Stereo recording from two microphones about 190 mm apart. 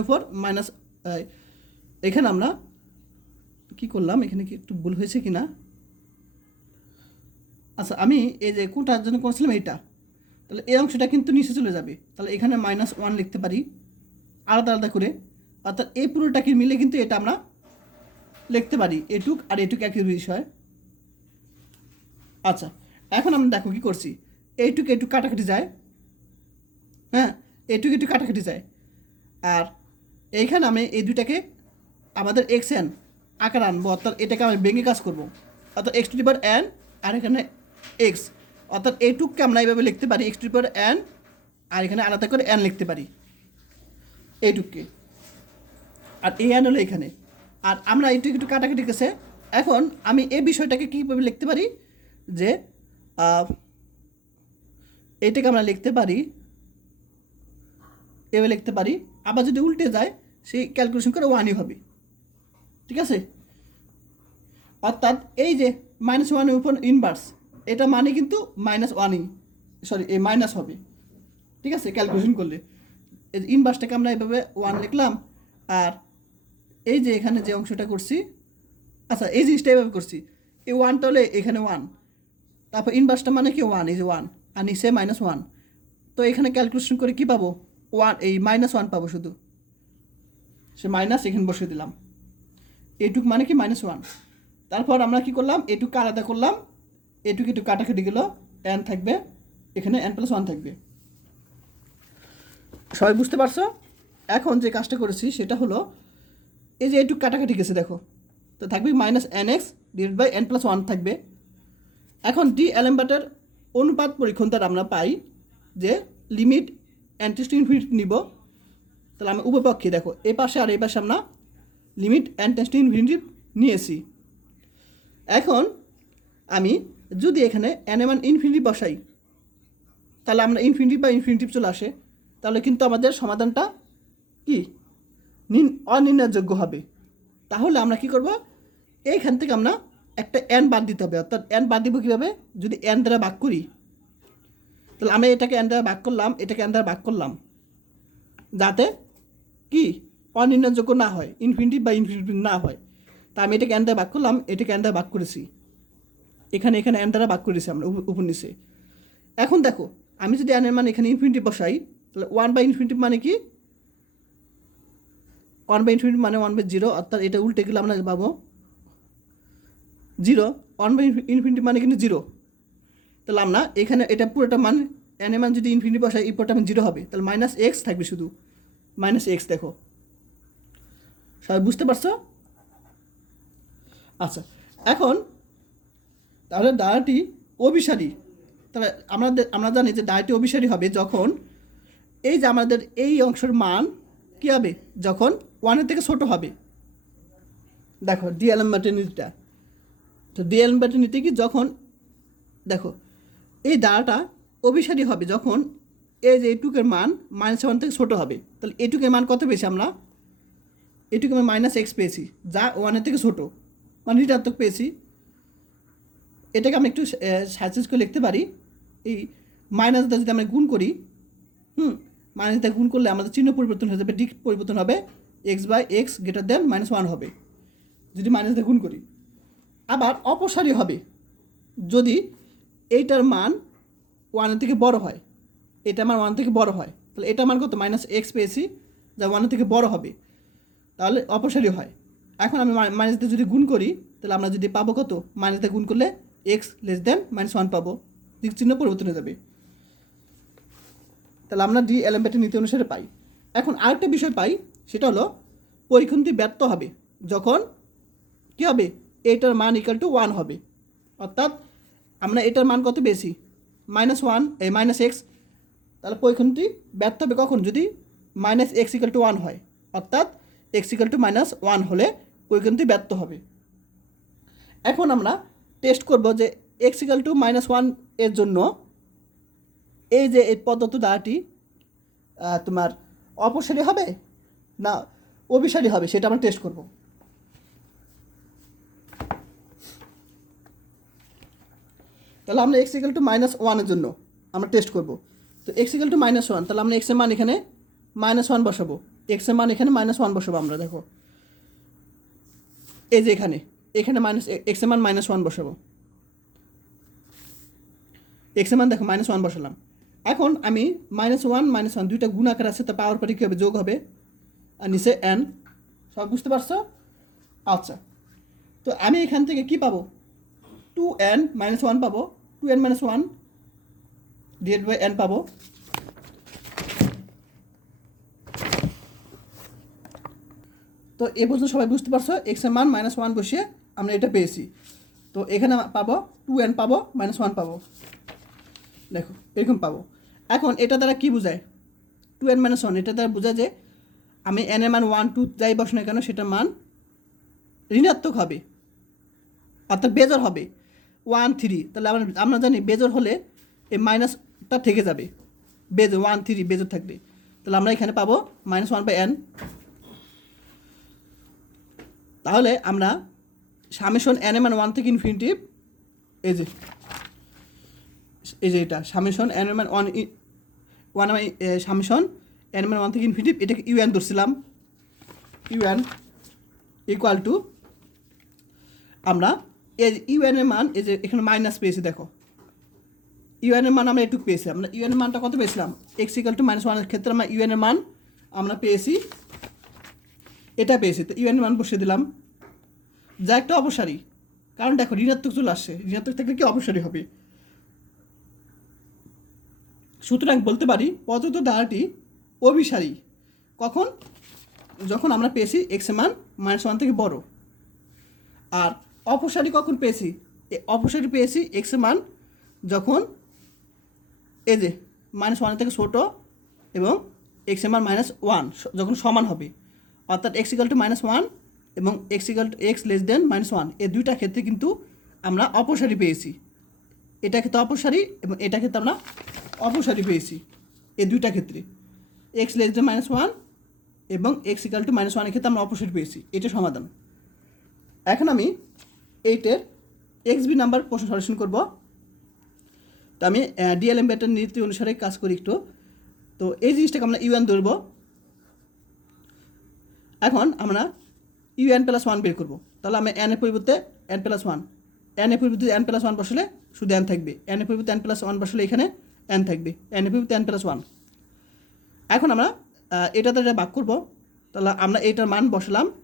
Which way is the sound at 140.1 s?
40° right (ahead or behind).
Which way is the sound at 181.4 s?
40° right (ahead or behind).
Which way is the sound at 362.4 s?
35° left (ahead or behind).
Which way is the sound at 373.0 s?
40° left (ahead or behind).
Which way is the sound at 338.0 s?
40° left (ahead or behind).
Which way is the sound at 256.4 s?
40° right (ahead or behind).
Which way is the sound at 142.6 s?
35° right (ahead or behind).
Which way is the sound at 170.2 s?
45° right (ahead or behind).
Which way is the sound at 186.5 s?
30° right (ahead or behind).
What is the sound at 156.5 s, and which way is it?
A woman's voice, 35° right (ahead or behind).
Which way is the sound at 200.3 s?
30° right (ahead or behind).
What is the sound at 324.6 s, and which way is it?
Speech, 35° right (ahead or behind).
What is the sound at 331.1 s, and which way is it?
Speech, 25° left (ahead or behind).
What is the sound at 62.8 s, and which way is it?
Speech, 40° right (ahead or behind).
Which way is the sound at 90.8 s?
30° right (ahead or behind).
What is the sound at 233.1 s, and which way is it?
Speech, 40° right (ahead or behind).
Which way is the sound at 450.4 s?
35° left (ahead or behind).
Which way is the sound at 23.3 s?
35° right (ahead or behind).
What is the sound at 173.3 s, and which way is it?
Speech, 40° right (ahead or behind).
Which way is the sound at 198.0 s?
15° right (ahead or behind).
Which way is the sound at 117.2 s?
35° right (ahead or behind).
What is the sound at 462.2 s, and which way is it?
Speech, 35° left (ahead or behind).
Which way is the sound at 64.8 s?
35° right (ahead or behind).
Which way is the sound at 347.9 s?
35° left (ahead or behind).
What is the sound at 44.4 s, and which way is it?
Speech, 30° right (ahead or behind).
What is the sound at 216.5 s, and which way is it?
A woman's voice, 40° right (ahead or behind).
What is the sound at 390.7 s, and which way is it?
Speech, 30° left (ahead or behind).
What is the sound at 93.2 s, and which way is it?
Speech, 40° right (ahead or behind).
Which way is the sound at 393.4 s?
35° left (ahead or behind).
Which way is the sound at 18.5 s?
35° right (ahead or behind).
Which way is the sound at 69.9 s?
30° right (ahead or behind).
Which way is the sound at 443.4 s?
35° left (ahead or behind).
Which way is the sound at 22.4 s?
35° right (ahead or behind).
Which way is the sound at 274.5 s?
20° right (ahead or behind).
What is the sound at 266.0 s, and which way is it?
Speech, 20° right (ahead or behind).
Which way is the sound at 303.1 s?
35° right (ahead or behind).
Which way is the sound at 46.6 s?
45° right (ahead or behind).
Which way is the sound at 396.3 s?
40° left (ahead or behind).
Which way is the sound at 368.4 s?
30° left (ahead or behind).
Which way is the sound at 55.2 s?
50° right (ahead or behind).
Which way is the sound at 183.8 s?
30° right (ahead or behind).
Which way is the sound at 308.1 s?
40° right (ahead or behind).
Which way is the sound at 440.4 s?
35° left (ahead or behind).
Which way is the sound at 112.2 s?
30° right (ahead or behind).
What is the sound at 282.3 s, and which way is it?
Speech, 25° right (ahead or behind).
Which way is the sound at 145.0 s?
35° right (ahead or behind).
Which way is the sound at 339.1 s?
25° left (ahead or behind).